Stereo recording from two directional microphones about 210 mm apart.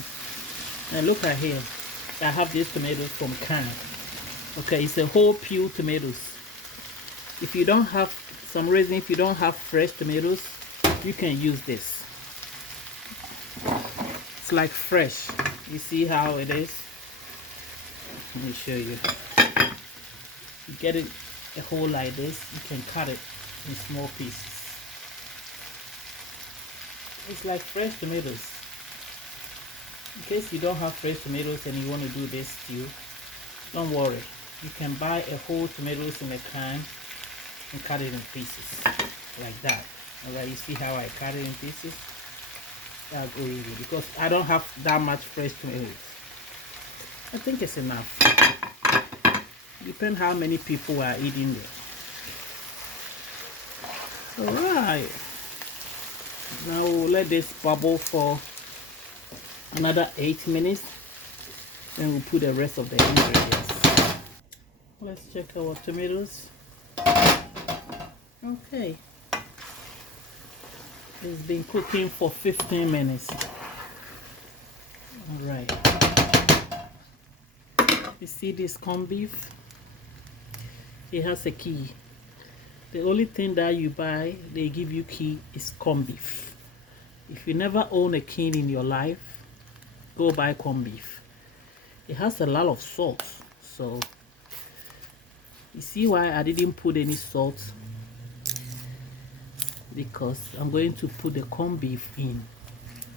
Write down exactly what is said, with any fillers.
And look at here. I have these tomatoes from can. Okay, it's a whole peel tomatoes. If you don't have, some reason, if you don't have fresh tomatoes, you can use this. It's like fresh. You see how it is? Let me show you. You get it a whole like this. You can cut it in small pieces. It's like fresh tomatoes. In case you don't have fresh tomatoes and you want to do this stew, don't worry. You can buy a whole tomatoes in a can and cut it in pieces like that. Alright, you see how I cut it in pieces? That'll go easy because I don't have that much fresh tomatoes. I think it's enough. Depends how many people are eating there. Alright. Now we'll let this bubble for another eight minutes. Then we'll put the rest of the ingredients. Let's check our tomatoes. Okay. It's been cooking for fifteen minutes. Alright. You see this corned beef? It has a key. The only thing that you buy, they give you key, is corned beef. If you never own a key in your life, go buy corned beef. It has a lot of salt, so you see why I didn't put any salt? Because I'm going to put the corned beef in.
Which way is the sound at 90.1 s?
45° left (ahead or behind).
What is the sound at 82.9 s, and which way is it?
Speech, 40° left (ahead or behind).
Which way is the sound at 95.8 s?
45° left (ahead or behind).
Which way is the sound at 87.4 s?
40° left (ahead or behind).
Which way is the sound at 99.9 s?
40° left (ahead or behind).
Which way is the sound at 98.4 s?
5° left (ahead or behind).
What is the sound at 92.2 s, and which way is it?
Speech, 45° left (ahead or behind).